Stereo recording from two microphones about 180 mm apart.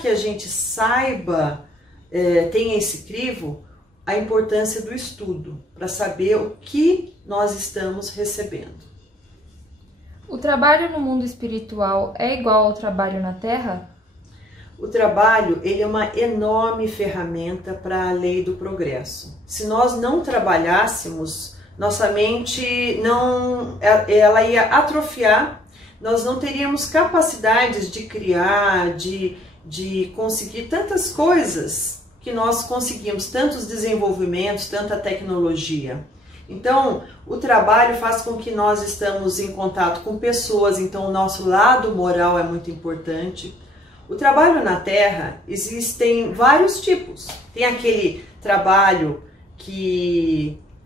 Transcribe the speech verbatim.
que a gente saiba, é, tenha esse crivo, a importância do estudo, para saber o que nós estamos recebendo. O trabalho no mundo espiritual é igual ao trabalho na Terra? O trabalho, ele é uma enorme ferramenta para a lei do progresso. Se nós não trabalhássemos, nossa mente não, ela ia atrofiar, nós não teríamos capacidades de criar, de, de conseguir tantas coisas que nós conseguimos, tantos desenvolvimentos, tanta tecnologia. Então, o trabalho faz com que nós estamos em contato com pessoas, então o nosso lado moral é muito importante. O trabalho na Terra, existem vários tipos. Tem aquele trabalho que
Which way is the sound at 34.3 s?
Centre (ahead or behind).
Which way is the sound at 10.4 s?
20° right (ahead or behind).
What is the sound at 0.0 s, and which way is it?
Speech, centre (ahead or behind).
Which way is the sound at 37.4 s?
Centre (ahead or behind).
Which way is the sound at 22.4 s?
Centre (ahead or behind).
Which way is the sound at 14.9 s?
Centre (ahead or behind).